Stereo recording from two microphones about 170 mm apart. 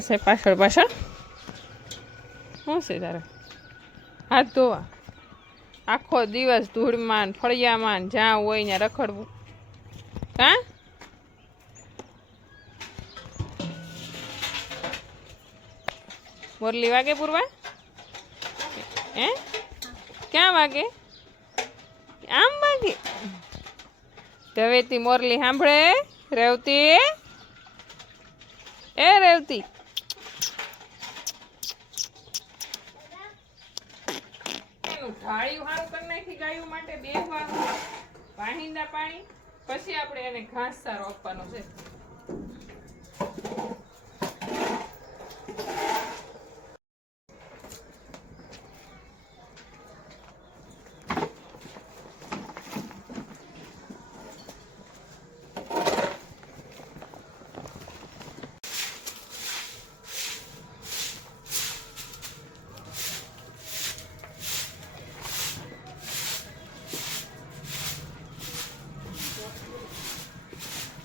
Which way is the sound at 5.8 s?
5° right (ahead or behind).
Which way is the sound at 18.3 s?
35° left (ahead or behind).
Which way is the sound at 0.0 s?
25° right (ahead or behind).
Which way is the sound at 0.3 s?
10° right (ahead or behind).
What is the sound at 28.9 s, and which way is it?
Dog, 5° right (ahead or behind).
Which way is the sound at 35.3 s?
20° right (ahead or behind).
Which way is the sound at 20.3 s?
Centre (ahead or behind).